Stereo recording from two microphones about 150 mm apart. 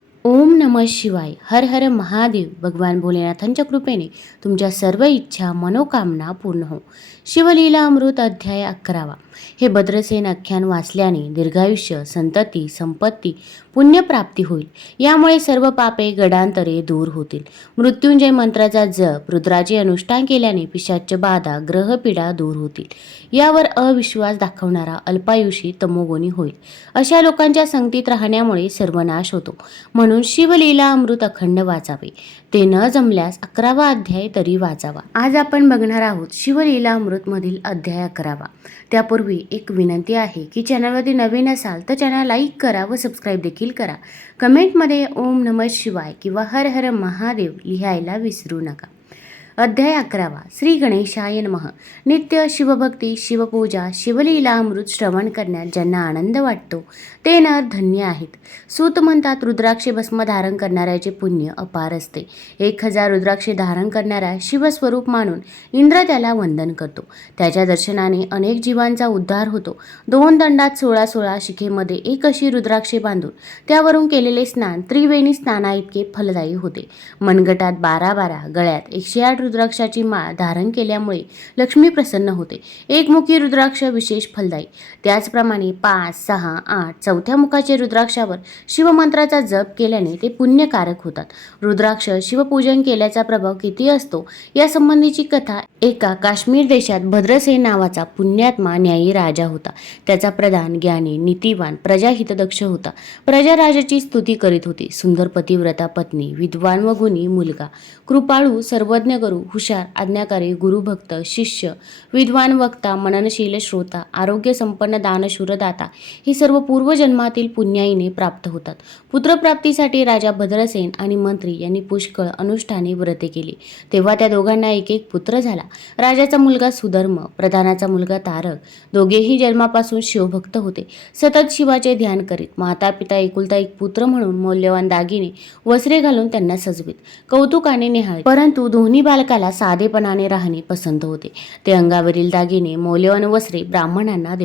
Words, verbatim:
ओम नमः शिवाय. हर हर महादेव. भगवान भोलेनाथांच्या कृपेने तुमच्या सर्व इच्छा मनोकामना पूर्ण हो. शिवलीला अमृत अध्याय अकरावा. हे भद्रसेन आख्यान वाचल्याने दीर्घायुष्य, संतती, संपत्ती, पुण्यप्राप्ती होईल. यामुळे सर्व पापे गडांतरे दूर होतील. मृत्युंजय मंत्राचा जप, रुद्राचे अनुष्ठान केल्याने पिशाच्य बाधा, ग्रहपीडा दूर होतील. यावर अविश्वास दाखवणारा अल्पायुषी तमोगुणी होईल. अशा लोकांच्या संगतीत राहण्यामुळे सर्वनाश होतो. म्हणून शिवलीला अमृत अखंड वाचावे. ते न जमल्यास अकरावा अध्याय तरी वाचावा. आज आपण बघणार आहोत शिवलीला अमृत मधील अध्याय अकरावा. त्यापूर्वी एक विनंती आहे की चॅनलवरती नवीन असाल तर चॅनल लाईक करा व सबस्क्राईब देखील करा. कमेंटमध्ये ओम नमः शिवाय किंवा हर हर महादेव लिहायला विसरू नका. अध्याय अकरावा. श्री गणेशाय नमः. नित्य शिवभक्ती, शिवपूजा, शिवलीला अमृत श्रवण करण्यात ज्यांना आनंद वाटतो ते नर धन्य आहेत. सूत म्हणतात, रुद्राक्षे भस्म धारण करणाऱ्याचे पुण्य अपार असते. एक हजार रुद्राक्षे धारण करणारा शिवस्वरूप मानून इंद्र त्याला वंदन करतो. त्याच्या दर्शनाने अनेक जीवांचा उद्धार होतो. दोन दंडात सोळा सोळा शिखेमध्ये एक अशी रुद्राक्षे बांधून त्यावरून केलेले स्नान त्रिवेणी स्नाना इतके फलदायी होते. मनगटात बारा बारा, गळ्यात एकशे आठ रुद्राक्षाची माळ धारण केल्यामुळे लक्ष्मी प्रसन्न होते. एकमुखी रुद्राक्ष विशेष फलदायी. त्याचप्रमाणे पाच, सहा, आठ चौथ्या मुखाचे रुद्राक्षावर शिवमंत्राचा जप केल्याने ते पुण्यकारक होतात. रुद्राक्ष शिवपूजन केल्याचा प्रभाव किती असतो या संबंधीची कथा. एका काश्मीर देशात भद्रसेन नावाचा पुण्यात्मा न्यायी राजा होता. त्याचा प्रधान ज्ञानी, नीतिवान, प्रजाहितदक्ष होता. प्रजा राजाची स्तुती करीत होती. सुंदर पतिव्रता पत्नी, विद्वान व गुणी मुलगा, कृपाळू, सर्वज्ञ गुरु, हुशार, आज्ञाकारी, गुरुभक्त, शिष्य, विद्वान वक्ता, मननशील श्रोता, आरोग्य संपन्न, दानशूर दाता हे सर्व पूर्वजन्मातील पुण्याईने प्राप्त होतात. पुत्रप्राप्तीसाठी राजा भद्रसेन आणि मंत्री यांनी पुष्कळ अनुष्ठाने व्रते केली. तेव्हा त्या दोघांना एक एक पुत्र झाला. राजाचा मुलगा सुधर्म, प्रधानाचा मुलगा तारक. दोघेही जन्मापासून शिवभक्त होते. सतत शिवाचे ध्यान करीत. माता पिता एकुलता एक पुत्र म्हणून मौल्यवान दागिने वस्त्रे घालून त्यांना सजवीत. कौतुकाने निहाळीत. परंतु दोन्ही बालकाला साधेपणाने राहणे पसंत होते. ते अंगावरील दागिने, मौल्यवान वस्त्रे ब्राह्मणांना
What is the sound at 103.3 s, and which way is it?
Speech, 35° left (ahead or behind).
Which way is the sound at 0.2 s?
15° left (ahead or behind).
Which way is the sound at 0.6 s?
35° left (ahead or behind).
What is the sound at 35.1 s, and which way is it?
A woman's voice, 15° left (ahead or behind).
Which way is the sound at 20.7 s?
30° left (ahead or behind).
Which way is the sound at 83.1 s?
20° left (ahead or behind).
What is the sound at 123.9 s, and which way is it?
A woman's voice, 35° left (ahead or behind).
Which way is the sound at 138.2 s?
25° left (ahead or behind).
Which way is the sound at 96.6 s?
40° left (ahead or behind).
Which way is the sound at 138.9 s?
35° left (ahead or behind).